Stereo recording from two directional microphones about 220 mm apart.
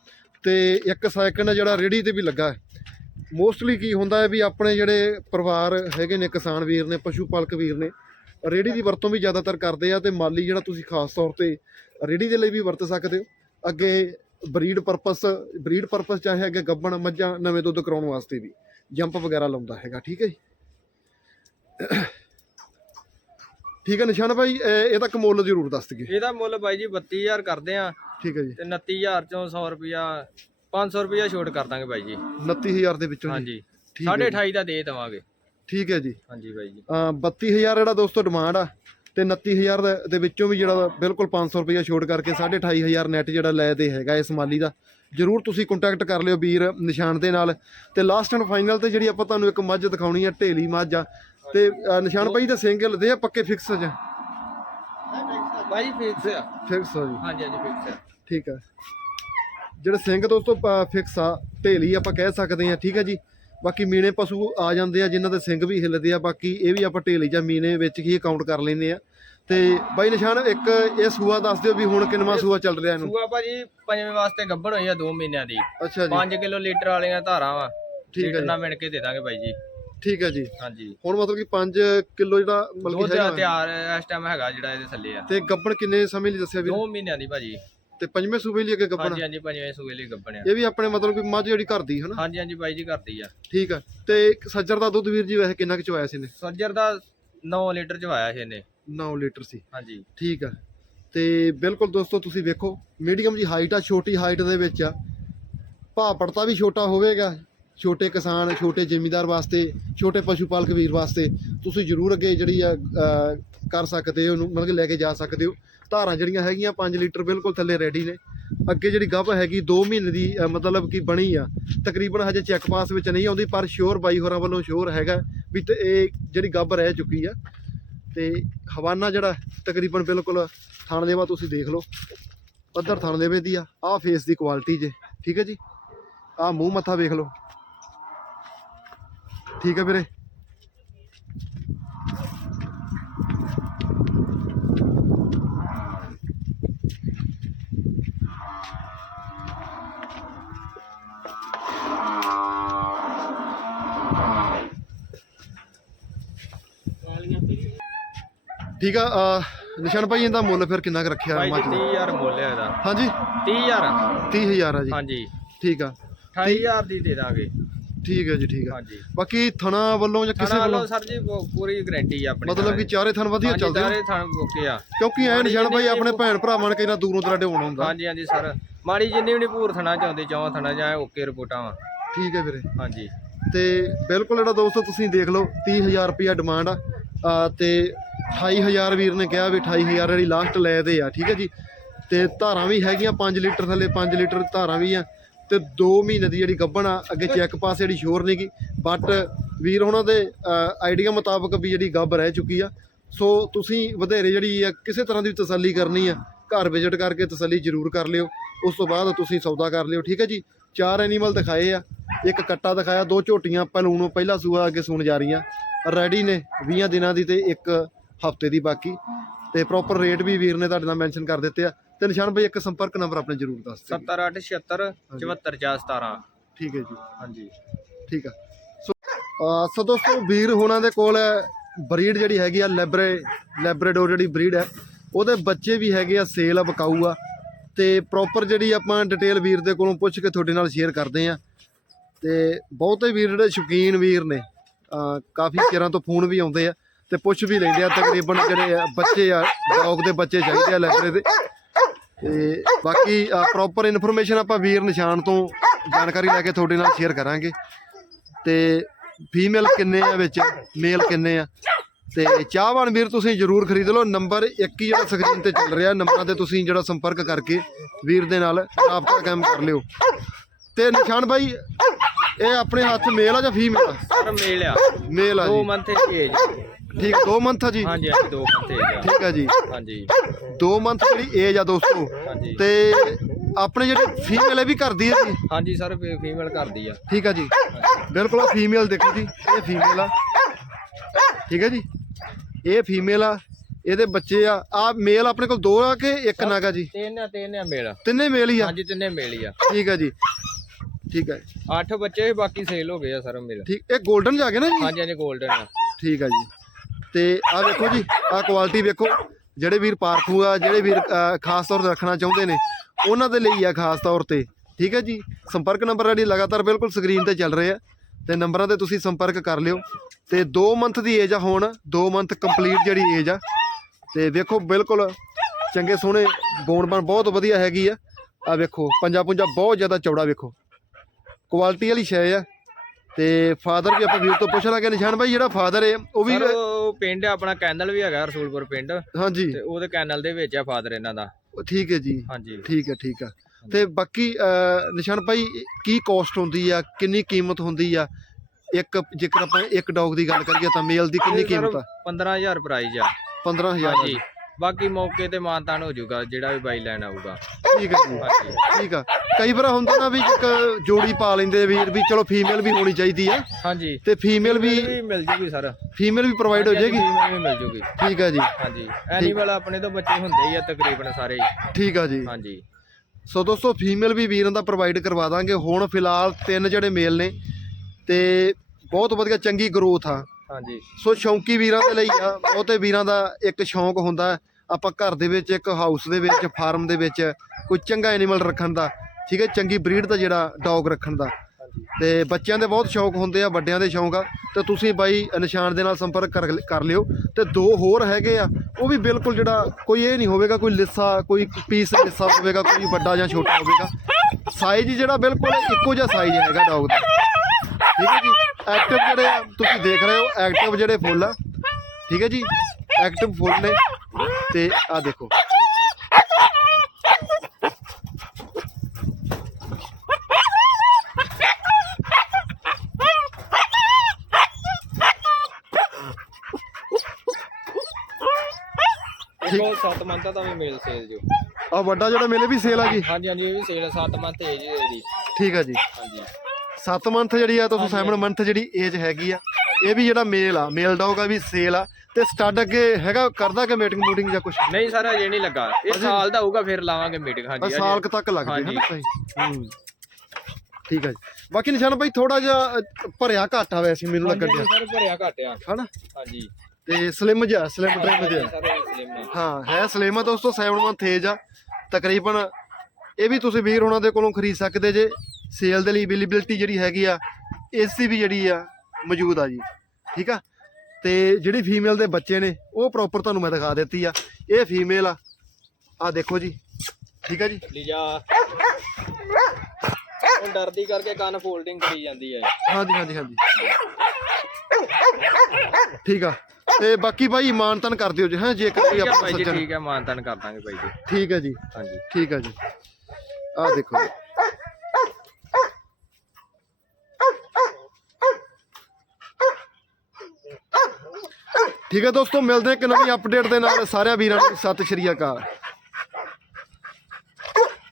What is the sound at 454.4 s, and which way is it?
Speech, 35° right (ahead or behind).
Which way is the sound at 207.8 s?
5° left (ahead or behind).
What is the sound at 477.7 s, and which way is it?
Speech, 25° left (ahead or behind).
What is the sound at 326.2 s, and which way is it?
Speech, 25° left (ahead or behind).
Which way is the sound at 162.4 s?
Centre (ahead or behind).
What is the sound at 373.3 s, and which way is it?
Speech, 5° left (ahead or behind).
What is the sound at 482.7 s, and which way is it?
A man's voice, 5° left (ahead or behind).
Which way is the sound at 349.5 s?
Centre (ahead or behind).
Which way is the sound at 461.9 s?
5° left (ahead or behind).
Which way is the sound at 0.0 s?
5° left (ahead or behind).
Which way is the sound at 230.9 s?
5° left (ahead or behind).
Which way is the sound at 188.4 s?
5° left (ahead or behind).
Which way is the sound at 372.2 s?
10° right (ahead or behind).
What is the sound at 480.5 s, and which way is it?
Speech, 20° left (ahead or behind).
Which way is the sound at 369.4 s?
15° right (ahead or behind).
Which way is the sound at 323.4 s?
15° left (ahead or behind).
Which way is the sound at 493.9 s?
20° left (ahead or behind).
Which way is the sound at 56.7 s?
5° left (ahead or behind).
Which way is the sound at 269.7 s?
20° left (ahead or behind).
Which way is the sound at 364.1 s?
5° left (ahead or behind).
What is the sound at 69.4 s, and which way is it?
A man's voice, 5° left (ahead or behind).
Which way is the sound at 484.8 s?
45° left (ahead or behind).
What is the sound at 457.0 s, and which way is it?
A man's voice, 5° left (ahead or behind).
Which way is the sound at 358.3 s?
25° left (ahead or behind).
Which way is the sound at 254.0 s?
5° right (ahead or behind).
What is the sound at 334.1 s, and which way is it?
Speech, 15° left (ahead or behind).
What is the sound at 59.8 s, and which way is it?
Speech, 10° left (ahead or behind).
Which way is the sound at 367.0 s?
15° left (ahead or behind).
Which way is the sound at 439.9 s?
Centre (ahead or behind).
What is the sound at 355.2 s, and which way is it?
Speech, centre (ahead or behind).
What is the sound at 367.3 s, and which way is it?
A man's voice, 10° right (ahead or behind).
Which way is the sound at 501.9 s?
5° right (ahead or behind).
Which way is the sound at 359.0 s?
25° left (ahead or behind).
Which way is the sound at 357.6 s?
30° left (ahead or behind).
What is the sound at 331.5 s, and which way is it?
Speech, centre (ahead or behind).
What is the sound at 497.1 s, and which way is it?
Dog, 20° left (ahead or behind).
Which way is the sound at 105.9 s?
15° left (ahead or behind).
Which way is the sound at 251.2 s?
20° left (ahead or behind).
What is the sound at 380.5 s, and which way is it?
Speech, 10° right (ahead or behind).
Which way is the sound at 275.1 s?
Centre (ahead or behind).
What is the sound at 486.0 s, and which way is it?
Speech, 10° left (ahead or behind).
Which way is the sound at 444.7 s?
Centre (ahead or behind).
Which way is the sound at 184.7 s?
10° left (ahead or behind).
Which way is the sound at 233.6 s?
10° left (ahead or behind).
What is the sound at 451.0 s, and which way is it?
A man's voice, 5° left (ahead or behind).